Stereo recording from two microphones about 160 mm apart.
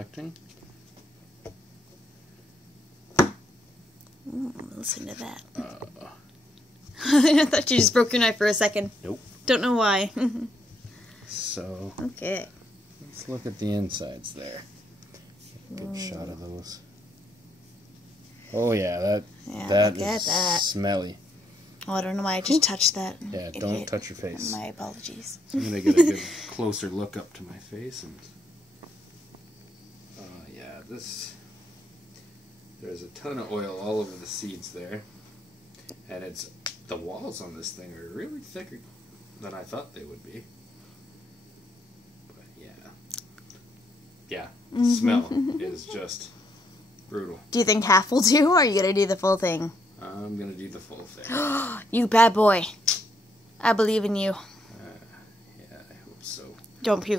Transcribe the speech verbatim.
Ooh, listen to that. Uh, I thought you just broke your knife for a second. Nope. Don't know why. So. Okay. Let's look at the insides there. Good Ooh. shot of those. Oh yeah, that yeah, that is that. smelly. Oh, I don't know why I just touched that. Yeah, Idiot. don't touch your face. My apologies. I'm gonna get a good closer look up to my face and. Uh, yeah, this. There's a ton of oil all over the seeds there, and it's the walls on this thing are really thicker than I thought they would be. But yeah, yeah, the mm-hmm. smell is just brutal. Do you think half will do, or are you gonna do the full thing? I'm gonna do the full thing. You bad boy! I believe in you. Uh, yeah, I hope so. Don't puke.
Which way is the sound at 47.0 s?
20° left (ahead or behind).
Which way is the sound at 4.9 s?
Centre (ahead or behind).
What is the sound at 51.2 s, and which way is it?
A woman's voice, 15° left (ahead or behind).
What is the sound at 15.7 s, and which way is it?
Speech, 20° right (ahead or behind).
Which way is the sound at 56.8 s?
Centre (ahead or behind).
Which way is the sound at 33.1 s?
Centre (ahead or behind).